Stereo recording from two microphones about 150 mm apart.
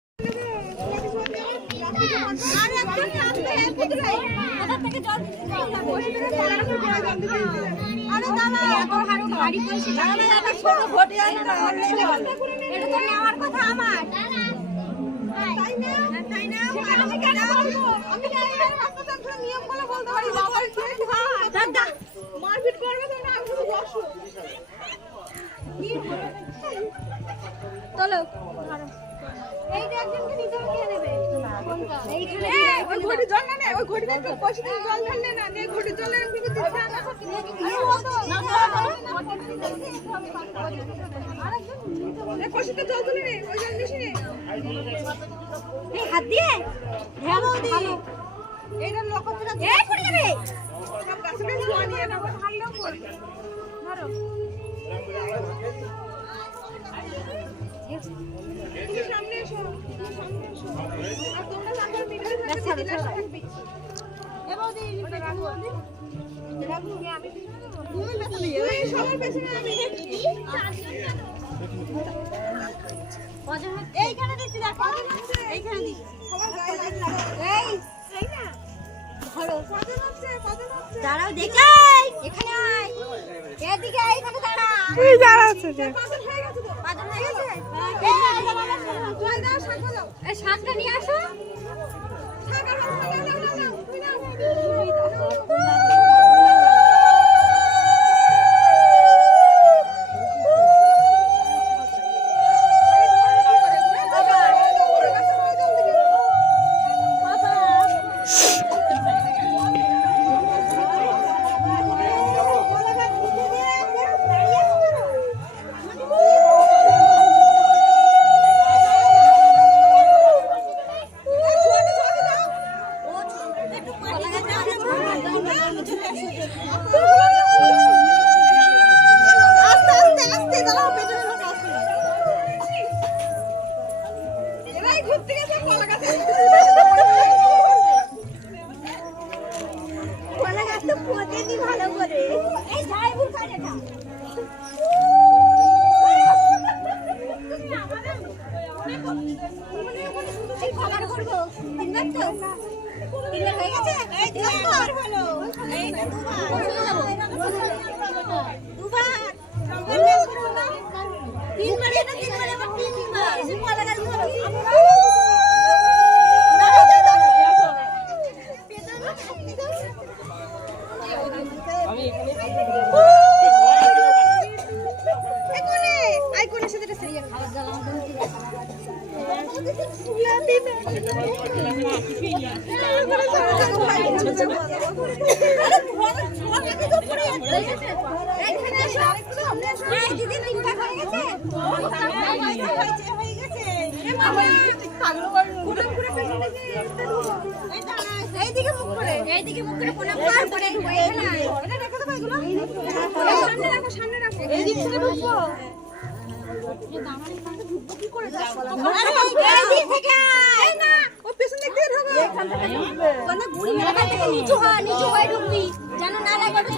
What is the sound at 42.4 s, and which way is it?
Speech, 85° right.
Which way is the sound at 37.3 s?
10° right (ahead or behind).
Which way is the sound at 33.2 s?
15° right (ahead or behind).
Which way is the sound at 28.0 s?
20° right (ahead or behind).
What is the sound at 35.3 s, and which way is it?
Speech, 55° right (ahead or behind).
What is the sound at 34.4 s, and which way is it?
Speech, 30° right (ahead or behind).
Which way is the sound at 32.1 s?
60° left (ahead or behind).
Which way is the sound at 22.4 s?
65° right (ahead or behind).